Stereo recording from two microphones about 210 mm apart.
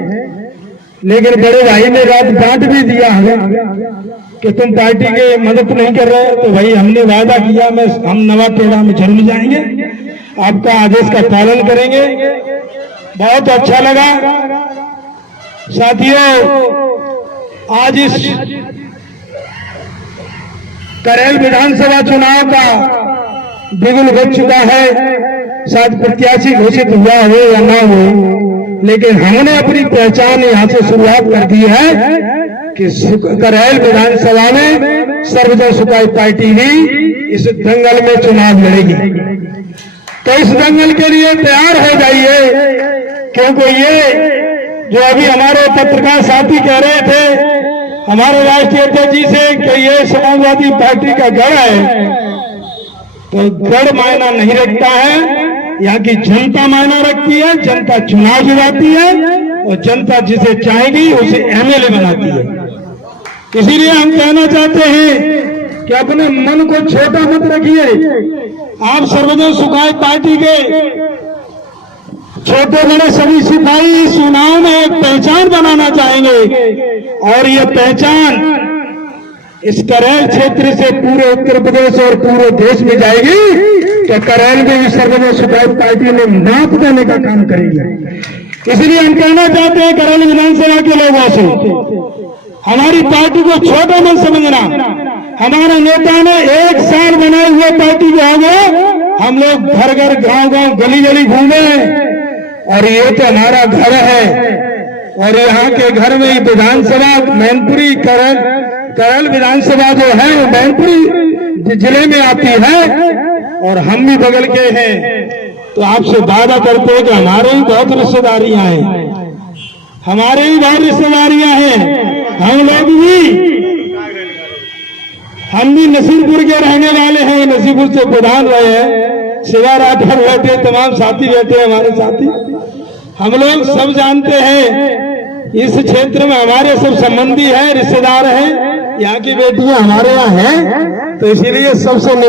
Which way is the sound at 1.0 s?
45° right (ahead or behind).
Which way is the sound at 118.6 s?
30° right (ahead or behind).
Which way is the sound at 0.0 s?
45° right (ahead or behind).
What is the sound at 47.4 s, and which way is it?
A man's voice, 35° right (ahead or behind).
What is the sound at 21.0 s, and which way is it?
A man's voice, 45° right (ahead or behind).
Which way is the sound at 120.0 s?
35° right (ahead or behind).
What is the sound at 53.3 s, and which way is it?
A man's voice, 35° right (ahead or behind).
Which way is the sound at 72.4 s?
40° right (ahead or behind).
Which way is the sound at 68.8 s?
35° right (ahead or behind).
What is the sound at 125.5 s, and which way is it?
A man's voice, 35° right (ahead or behind).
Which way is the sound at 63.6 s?
30° right (ahead or behind).